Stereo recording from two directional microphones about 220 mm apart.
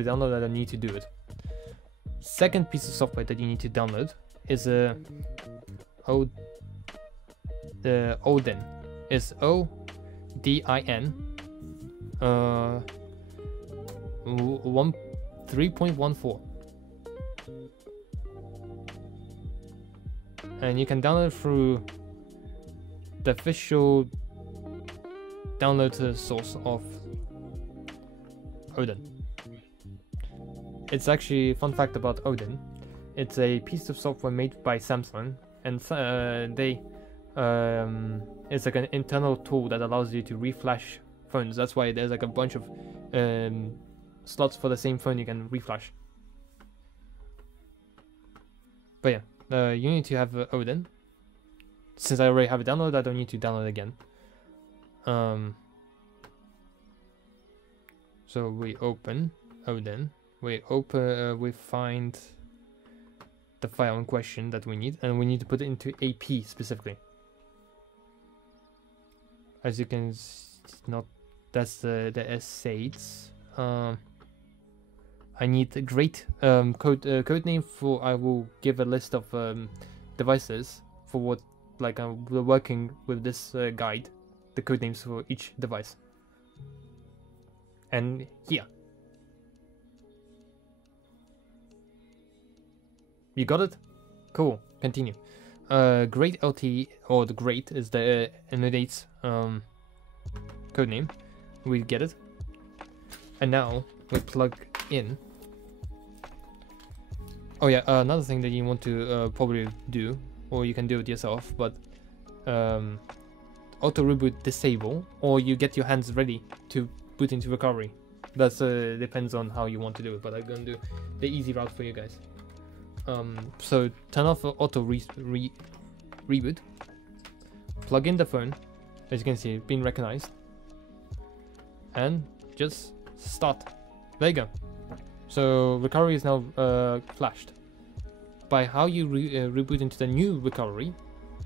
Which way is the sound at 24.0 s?
Centre (ahead or behind).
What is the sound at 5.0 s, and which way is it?
Speech, centre (ahead or behind).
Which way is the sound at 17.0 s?
Centre (ahead or behind).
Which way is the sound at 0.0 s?
15° right (ahead or behind).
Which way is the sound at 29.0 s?
Centre (ahead or behind).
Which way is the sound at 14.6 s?
35° right (ahead or behind).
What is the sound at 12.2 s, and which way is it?
Speech, 35° right (ahead or behind).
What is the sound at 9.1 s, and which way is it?
Speech, 40° right (ahead or behind).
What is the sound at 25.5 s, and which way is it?
Speech, 35° right (ahead or behind).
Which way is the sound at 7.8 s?
40° right (ahead or behind).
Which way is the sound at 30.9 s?
30° right (ahead or behind).